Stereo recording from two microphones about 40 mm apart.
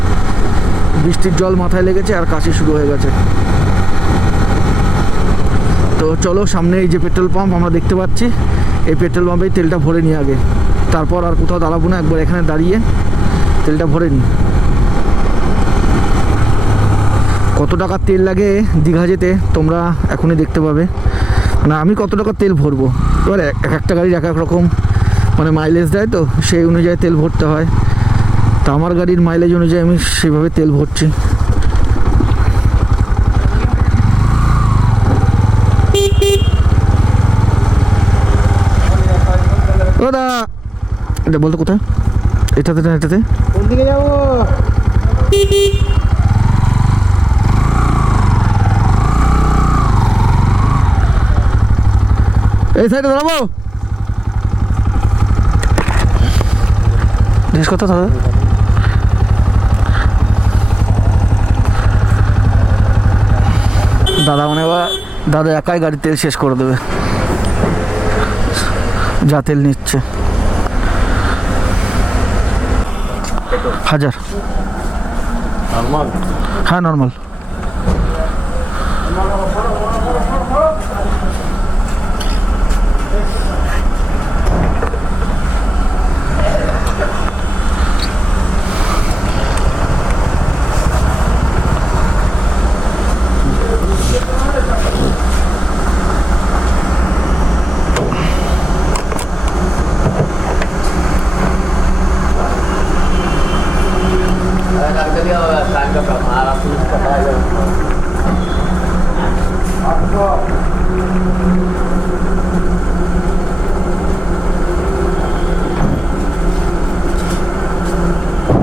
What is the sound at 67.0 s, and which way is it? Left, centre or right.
Vehicle, centre.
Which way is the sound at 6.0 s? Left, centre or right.
Right.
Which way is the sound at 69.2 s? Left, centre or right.
Right.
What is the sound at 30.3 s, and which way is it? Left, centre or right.
A man's voice, centre.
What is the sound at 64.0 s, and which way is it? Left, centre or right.
Vehicle, centre.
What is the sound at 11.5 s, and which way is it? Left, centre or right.
Speech, centre.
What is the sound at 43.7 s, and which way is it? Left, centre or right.
Speech, left.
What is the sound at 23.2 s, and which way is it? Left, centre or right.
Speech, centre.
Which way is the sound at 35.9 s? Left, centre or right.
Centre.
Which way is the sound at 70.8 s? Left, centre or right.
Centre.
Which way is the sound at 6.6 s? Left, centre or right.
Centre.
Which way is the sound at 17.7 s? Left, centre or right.
Centre.